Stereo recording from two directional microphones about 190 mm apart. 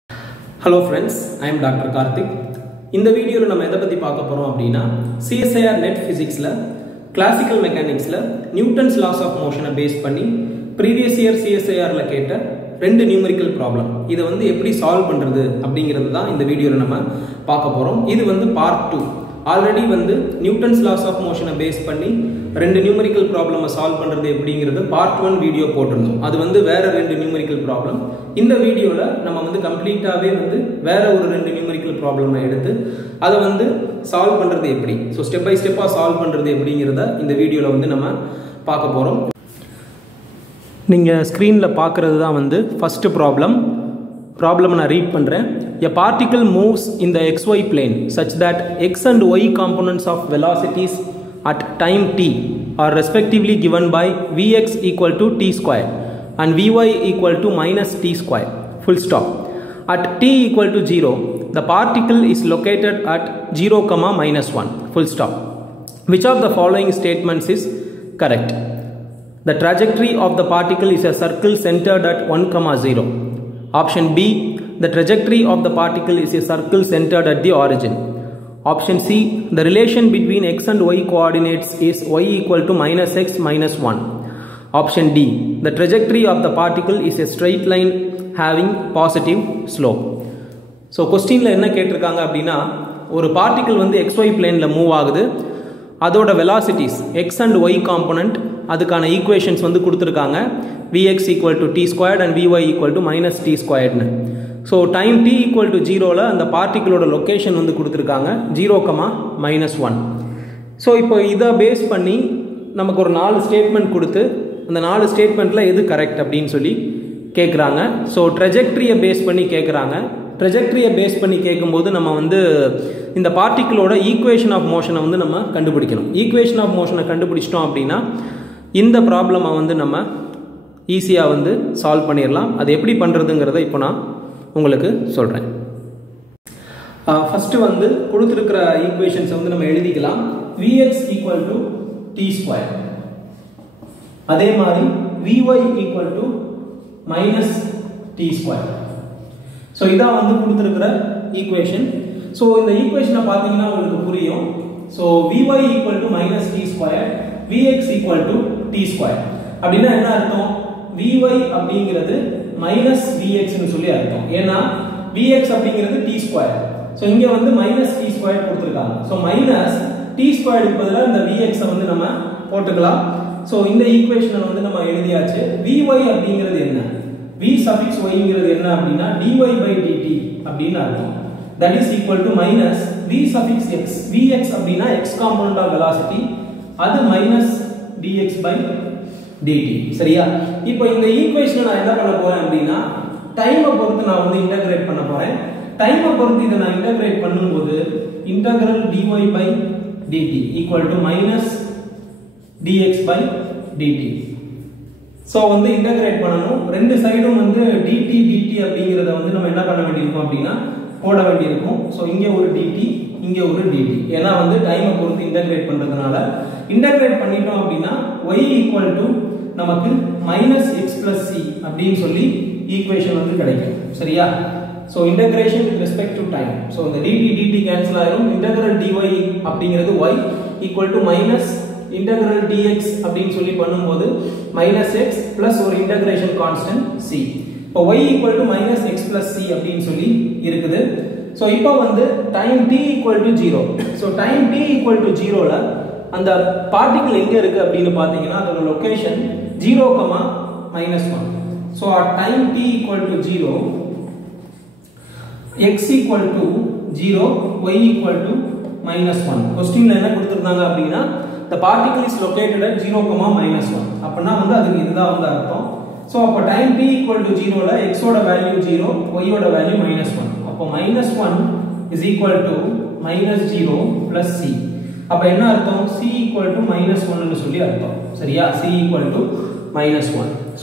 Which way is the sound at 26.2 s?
Centre (ahead or behind).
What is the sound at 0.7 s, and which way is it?
A woman's voice, centre (ahead or behind).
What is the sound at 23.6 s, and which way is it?
A man's voice, centre (ahead or behind).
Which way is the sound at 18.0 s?
Centre (ahead or behind).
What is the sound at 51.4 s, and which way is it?
A man's voice, 5° left (ahead or behind).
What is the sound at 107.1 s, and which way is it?
A man's voice, 25° left (ahead or behind).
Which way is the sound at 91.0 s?
Centre (ahead or behind).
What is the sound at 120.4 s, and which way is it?
A man's voice, 25° left (ahead or behind).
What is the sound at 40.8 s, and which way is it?
A man's voice, 5° left (ahead or behind).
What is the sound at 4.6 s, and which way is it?
A woman's voice, centre (ahead or behind).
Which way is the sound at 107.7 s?
10° left (ahead or behind).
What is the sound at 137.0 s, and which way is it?
A woman's voice, 5° right (ahead or behind).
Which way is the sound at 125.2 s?
25° left (ahead or behind).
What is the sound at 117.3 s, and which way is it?
A man's voice, 10° left (ahead or behind).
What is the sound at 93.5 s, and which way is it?
A man's voice, 10° left (ahead or behind).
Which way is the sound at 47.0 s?
Centre (ahead or behind).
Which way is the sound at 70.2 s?
10° left (ahead or behind).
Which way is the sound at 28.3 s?
5° right (ahead or behind).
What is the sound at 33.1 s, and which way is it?
A man's voice, centre (ahead or behind).